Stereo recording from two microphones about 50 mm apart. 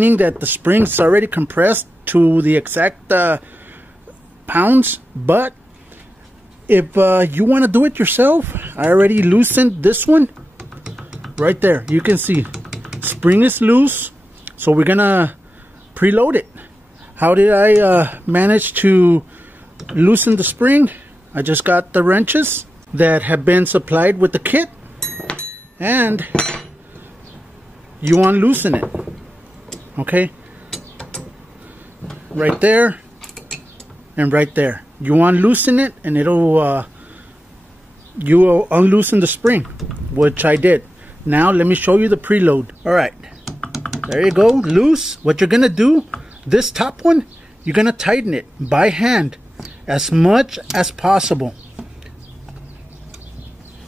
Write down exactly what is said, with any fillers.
meaning that the spring's already compressed to the exact uh, pounds. But if uh, you want to do it yourself, I already loosened this one right there. You can see spring is loose, so we're gonna preload it. How did I uh, manage to loosen the spring? I just got the wrenches that have been supplied with the kit, and you unloosen it. Okay, right there and right there. You unloosen it, and it'll uh, you will unloosen the spring, which I did. Now let me show you the preload. All right, there you go, loose. What you're gonna do, this top one, you're gonna tighten it by hand as much as possible.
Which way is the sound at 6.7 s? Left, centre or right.
Right.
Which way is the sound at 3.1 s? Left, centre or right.
Right.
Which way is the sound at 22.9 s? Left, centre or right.
Right.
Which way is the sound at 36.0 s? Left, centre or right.
Right.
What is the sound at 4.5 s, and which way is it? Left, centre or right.
Speech, right.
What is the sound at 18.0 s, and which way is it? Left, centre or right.
Speech, right.